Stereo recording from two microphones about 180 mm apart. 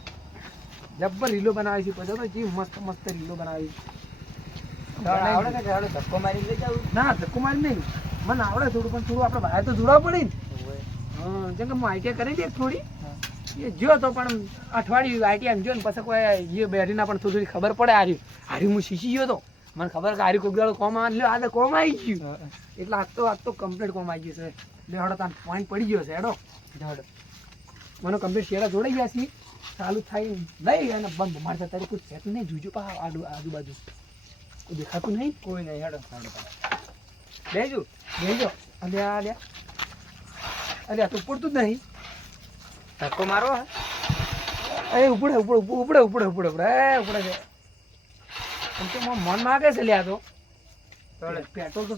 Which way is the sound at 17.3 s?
Centre (ahead or behind).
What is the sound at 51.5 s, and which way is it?
Speech, 10° right (ahead or behind).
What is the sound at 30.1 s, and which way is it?
Speech, centre (ahead or behind).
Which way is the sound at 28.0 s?
15° right (ahead or behind).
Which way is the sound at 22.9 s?
15° right (ahead or behind).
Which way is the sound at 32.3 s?
Centre (ahead or behind).